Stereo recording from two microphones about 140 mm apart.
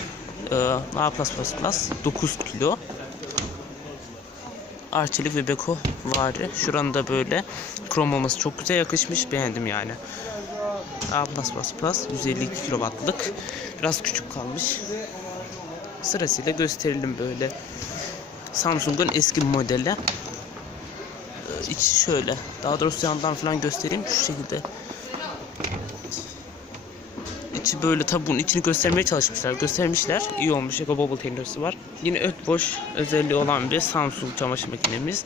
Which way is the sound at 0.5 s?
20° left (ahead or behind).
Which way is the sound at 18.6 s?
25° left (ahead or behind).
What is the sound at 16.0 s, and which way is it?
Speech, 25° left (ahead or behind).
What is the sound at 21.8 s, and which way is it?
Speech, 25° left (ahead or behind).